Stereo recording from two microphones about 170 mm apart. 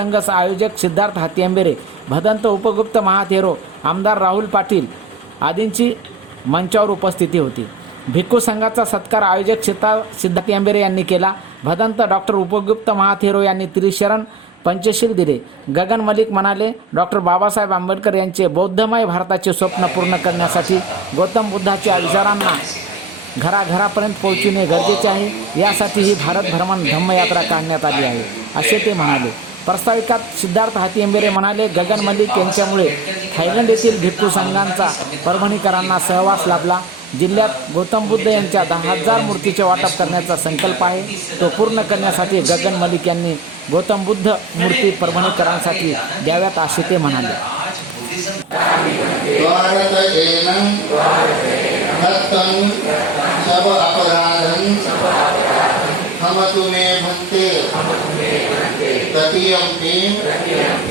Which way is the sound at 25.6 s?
30° right (ahead or behind).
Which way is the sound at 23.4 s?
30° right (ahead or behind).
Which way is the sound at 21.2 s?
30° right (ahead or behind).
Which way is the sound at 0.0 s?
35° right (ahead or behind).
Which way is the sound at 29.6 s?
30° right (ahead or behind).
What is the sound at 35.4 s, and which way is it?
Speech, 30° right (ahead or behind).